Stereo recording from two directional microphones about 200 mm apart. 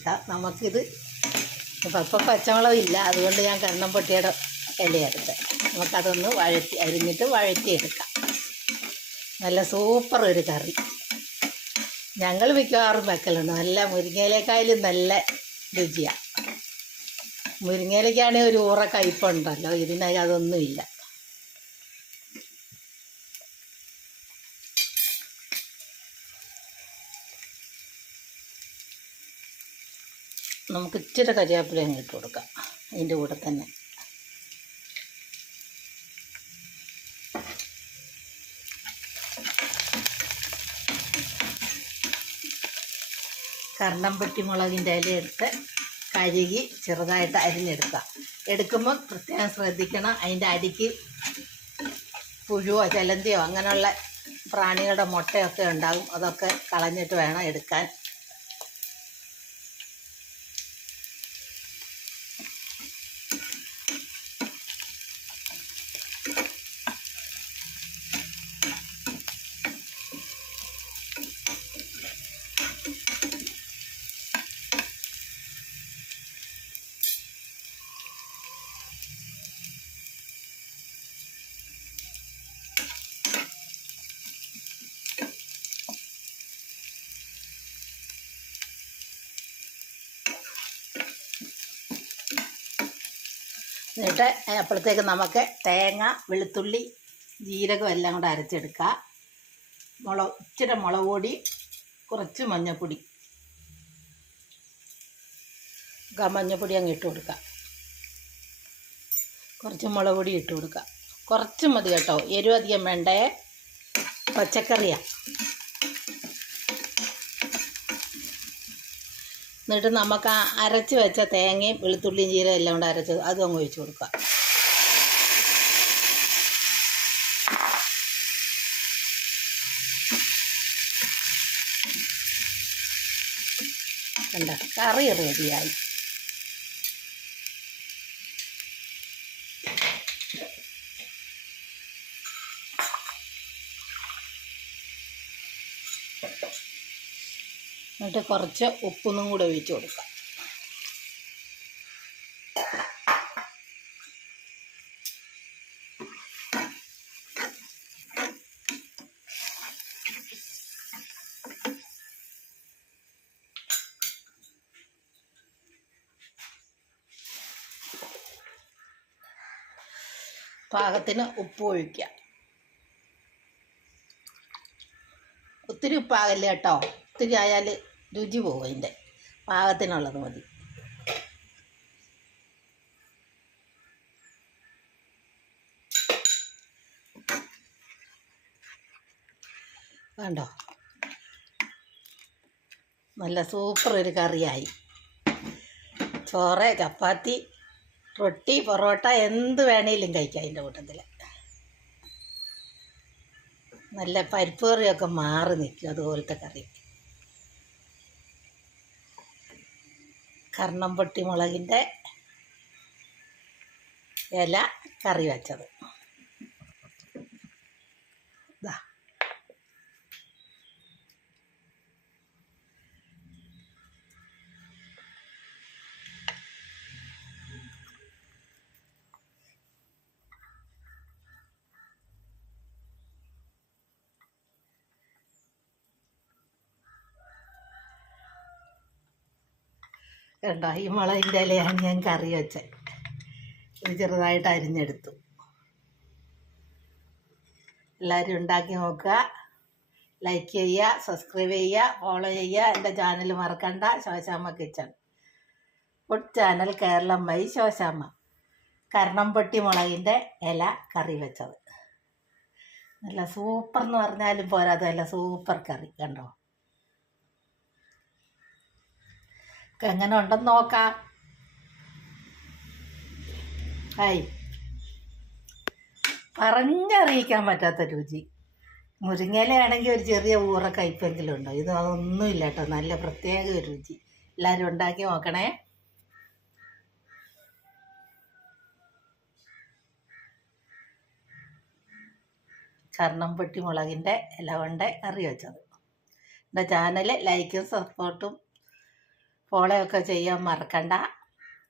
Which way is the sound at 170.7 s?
25° right (ahead or behind).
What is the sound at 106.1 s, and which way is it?
Speech, 20° right (ahead or behind).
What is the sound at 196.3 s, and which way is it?
Speech, 10° right (ahead or behind).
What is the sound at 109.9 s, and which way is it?
Speech, 20° right (ahead or behind).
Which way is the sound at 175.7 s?
15° right (ahead or behind).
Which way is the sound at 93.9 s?
15° right (ahead or behind).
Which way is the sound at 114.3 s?
15° right (ahead or behind).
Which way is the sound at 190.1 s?
10° right (ahead or behind).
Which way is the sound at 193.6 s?
15° right (ahead or behind).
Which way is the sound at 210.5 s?
15° right (ahead or behind).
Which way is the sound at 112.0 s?
25° right (ahead or behind).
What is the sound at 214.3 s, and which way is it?
Speech, 15° right (ahead or behind).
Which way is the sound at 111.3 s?
15° right (ahead or behind).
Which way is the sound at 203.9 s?
10° right (ahead or behind).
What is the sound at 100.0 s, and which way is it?
Frying, 15° right (ahead or behind).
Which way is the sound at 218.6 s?
10° right (ahead or behind).